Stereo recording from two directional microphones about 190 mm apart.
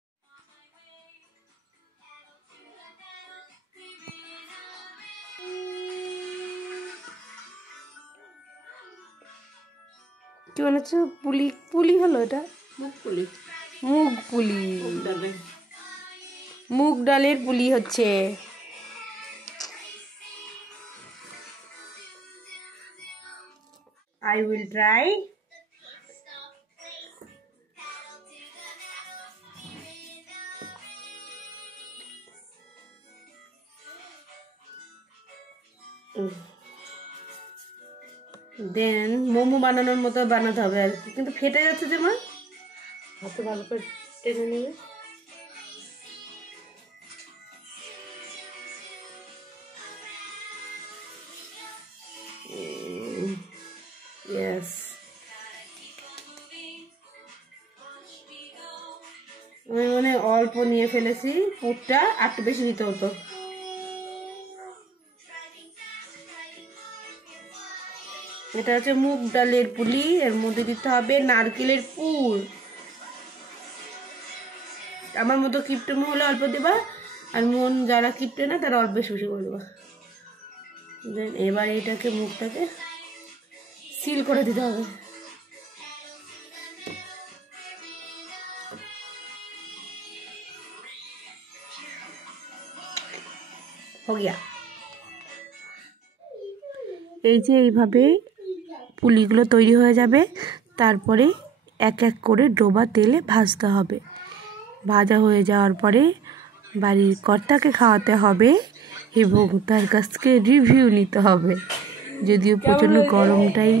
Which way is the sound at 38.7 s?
15° left (ahead or behind).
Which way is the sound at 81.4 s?
15° left (ahead or behind).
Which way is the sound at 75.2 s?
15° left (ahead or behind).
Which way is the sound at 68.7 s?
10° left (ahead or behind).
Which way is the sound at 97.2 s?
25° right (ahead or behind).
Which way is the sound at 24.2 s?
15° left (ahead or behind).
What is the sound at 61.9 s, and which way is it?
Speech, 10° left (ahead or behind).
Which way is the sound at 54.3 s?
15° left (ahead or behind).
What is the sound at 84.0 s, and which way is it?
Speech, 10° left (ahead or behind).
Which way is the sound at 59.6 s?
15° left (ahead or behind).